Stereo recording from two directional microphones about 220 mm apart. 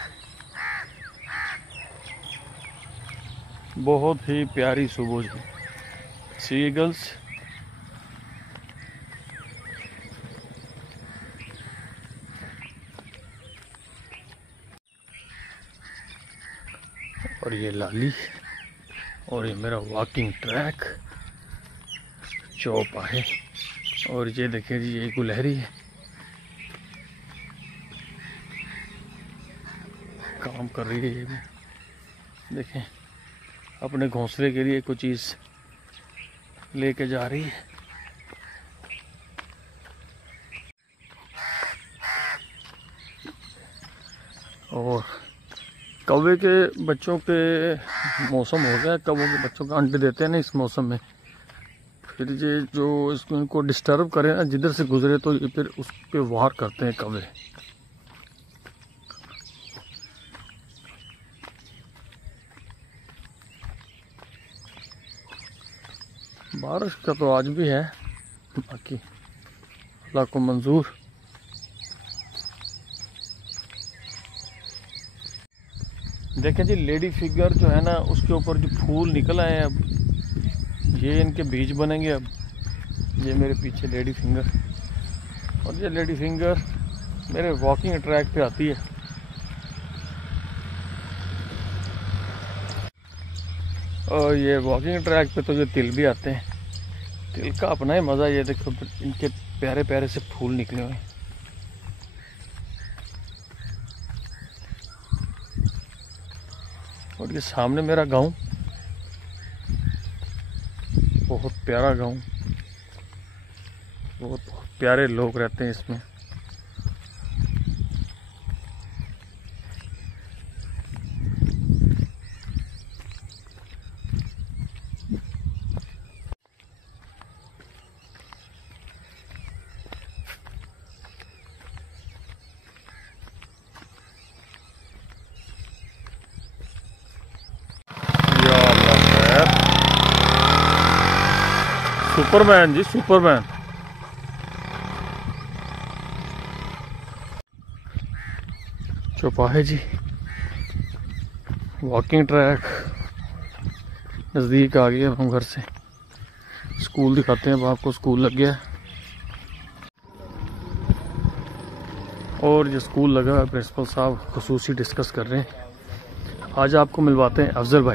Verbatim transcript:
बहुत ही प्यारी सुबह है। सीगल्स और ये लाली और ये मेरा वॉकिंग ट्रैक चौपा है। और ये देखिए जी ये गुलहरी है, काम कर रही है। ये भी देखें अपने घोंसले के लिए कुछ चीज़ लेके जा रही है। और कौवे के बच्चों के मौसम हो गया, कौवे के बच्चों का अंडे देते हैं ना इस मौसम में। फिर ये जो इसको इनको डिस्टर्ब करे ना, जिधर से गुजरे तो ये फिर उस पे वार करते हैं कौवे। बारिश का तो आज भी है, बाकी अल्लाह को मंजूर। देखें जी लेडी फिगर जो है ना, उसके ऊपर जो फूल निकल आए हैं, अब ये इनके बीज बनेंगे। अब ये मेरे पीछे लेडी फिंगर, और ये लेडी फिंगर मेरे वॉकिंग ट्रैक पे आती है। और ये वॉकिंग ट्रैक पे तो ये तिल भी आते हैं। तिल का अपना ही मज़ा। ये देखो इनके प्यारे प्यारे से फूल निकले हुए हैं। और ये सामने मेरा गांव, बहुत प्यारा गांव, बहुत प्यारे लोग रहते हैं इसमें। सुपरमैन जी सुपरमैन। चौपाहे जी वॉकिंग ट्रैक नज़दीक आ गया। हम घर से स्कूल दिखाते हैं, अब आपको स्कूल लग गया। और ये स्कूल लगा, प्रिंसिपल साहब खुसूसी डिस्कस कर रहे हैं। आज आपको मिलवाते हैं अफजल भाई।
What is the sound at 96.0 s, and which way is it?
Speech, 5° right (ahead or behind).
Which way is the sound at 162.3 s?
10° right (ahead or behind).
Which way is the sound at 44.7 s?
15° right (ahead or behind).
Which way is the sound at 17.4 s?
15° right (ahead or behind).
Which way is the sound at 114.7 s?
10° right (ahead or behind).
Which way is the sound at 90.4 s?
5° left (ahead or behind).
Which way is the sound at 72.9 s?
45° right (ahead or behind).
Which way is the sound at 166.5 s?
10° right (ahead or behind).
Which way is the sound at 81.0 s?
5° right (ahead or behind).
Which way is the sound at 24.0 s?
Centre (ahead or behind).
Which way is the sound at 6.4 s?
Centre (ahead or behind).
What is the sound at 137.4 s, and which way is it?
Vehicle, 5° right (ahead or behind).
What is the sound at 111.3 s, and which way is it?
Speech, 10° right (ahead or behind).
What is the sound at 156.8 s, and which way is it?
Speech, 15° right (ahead or behind).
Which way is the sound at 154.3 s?
15° right (ahead or behind).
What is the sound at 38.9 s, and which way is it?
Walk, 25° right (ahead or behind).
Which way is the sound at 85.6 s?
10° right (ahead or behind).